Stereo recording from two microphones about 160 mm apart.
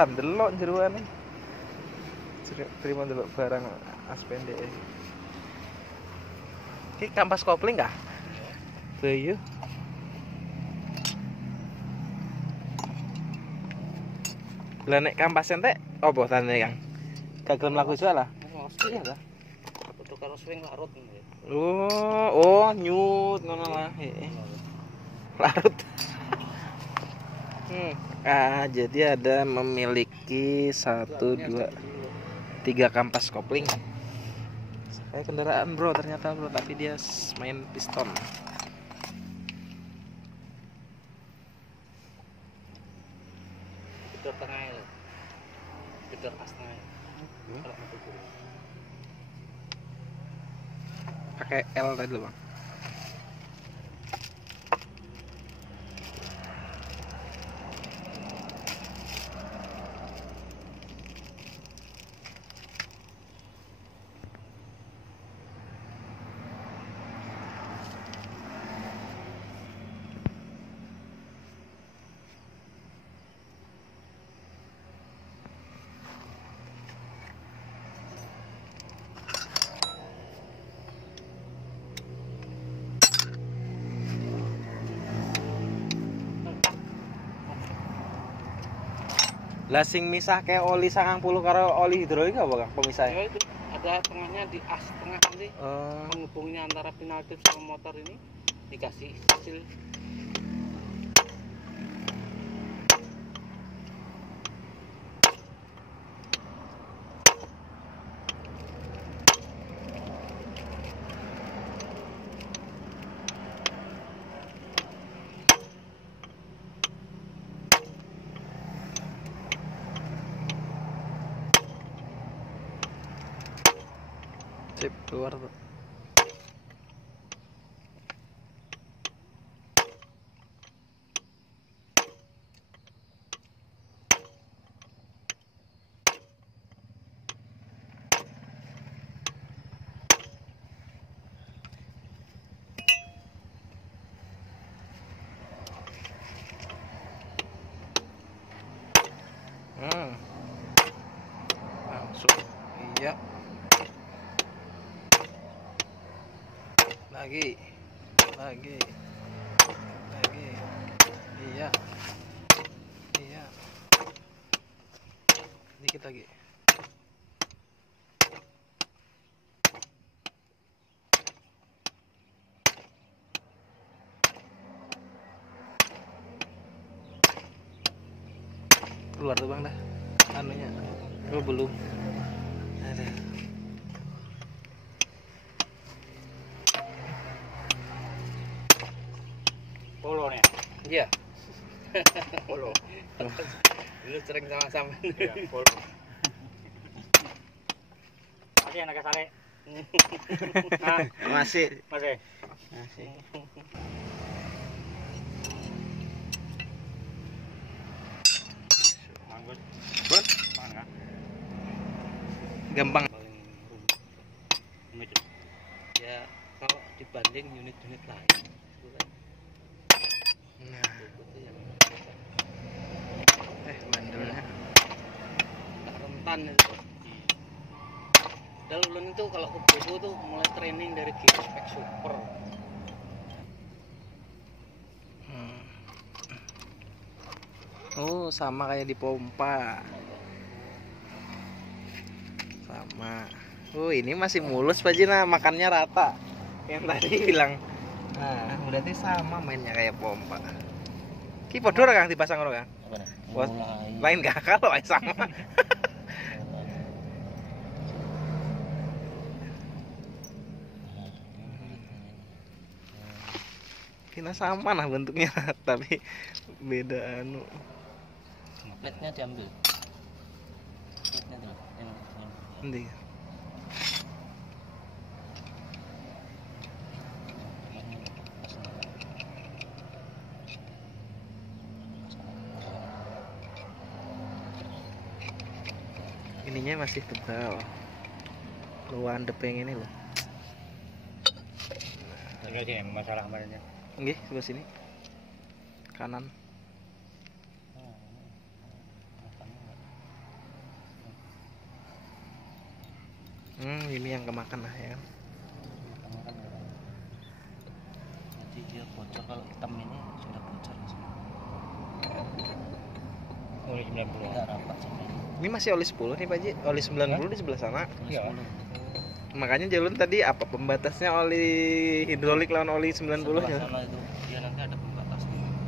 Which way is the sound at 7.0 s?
5° right (ahead or behind).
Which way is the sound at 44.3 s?
50° right (ahead or behind).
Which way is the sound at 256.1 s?
5° left (ahead or behind).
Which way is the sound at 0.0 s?
10° right (ahead or behind).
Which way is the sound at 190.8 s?
55° right (ahead or behind).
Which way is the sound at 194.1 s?
65° right (ahead or behind).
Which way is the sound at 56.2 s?
55° right (ahead or behind).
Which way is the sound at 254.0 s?
Centre (ahead or behind).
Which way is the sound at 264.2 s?
5° right (ahead or behind).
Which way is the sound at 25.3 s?
10° right (ahead or behind).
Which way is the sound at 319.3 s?
5° left (ahead or behind).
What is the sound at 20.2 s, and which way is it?
Speech, 65° right (ahead or behind).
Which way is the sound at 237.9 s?
10° left (ahead or behind).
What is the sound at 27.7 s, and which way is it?
Speech, 10° right (ahead or behind).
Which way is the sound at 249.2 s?
15° right (ahead or behind).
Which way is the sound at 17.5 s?
15° right (ahead or behind).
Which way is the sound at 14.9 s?
10° right (ahead or behind).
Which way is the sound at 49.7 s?
55° right (ahead or behind).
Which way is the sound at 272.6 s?
Centre (ahead or behind).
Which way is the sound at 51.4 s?
5° right (ahead or behind).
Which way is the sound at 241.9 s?
60° right (ahead or behind).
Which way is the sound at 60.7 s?
55° right (ahead or behind).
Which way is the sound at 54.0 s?
55° right (ahead or behind).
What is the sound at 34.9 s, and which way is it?
Speech, 20° right (ahead or behind).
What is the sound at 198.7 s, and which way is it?
Speech, 40° right (ahead or behind).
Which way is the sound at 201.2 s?
90° right.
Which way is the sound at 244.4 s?
10° right (ahead or behind).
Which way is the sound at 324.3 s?
45° right (ahead or behind).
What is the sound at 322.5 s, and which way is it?
Speech, centre (ahead or behind).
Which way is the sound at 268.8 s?
35° right (ahead or behind).